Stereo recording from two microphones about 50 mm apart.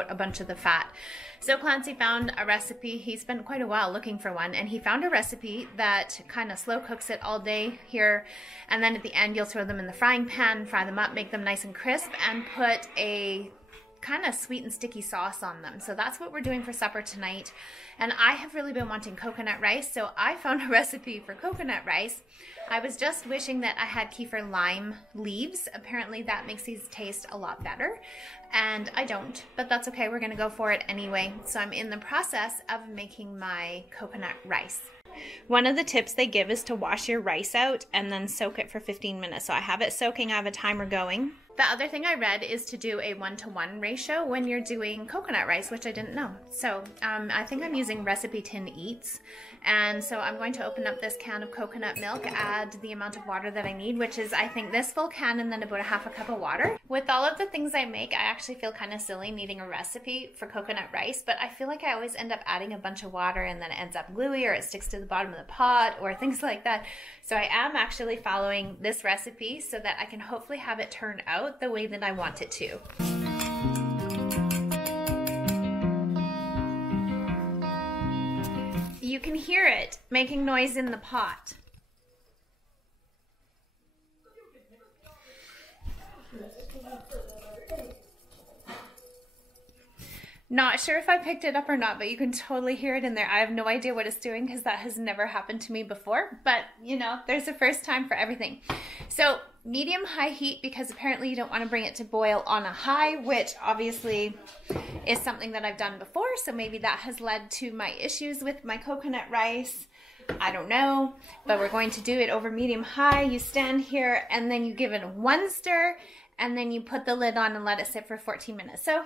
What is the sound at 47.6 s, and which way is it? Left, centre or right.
A woman's voice, centre.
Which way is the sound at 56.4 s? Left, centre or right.
Centre.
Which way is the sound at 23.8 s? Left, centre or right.
Centre.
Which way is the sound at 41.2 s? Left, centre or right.
Centre.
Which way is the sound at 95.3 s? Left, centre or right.
Centre.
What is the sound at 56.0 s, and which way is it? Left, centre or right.
Speech, centre.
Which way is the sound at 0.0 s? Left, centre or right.
Centre.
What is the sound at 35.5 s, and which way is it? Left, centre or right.
A woman's voice, centre.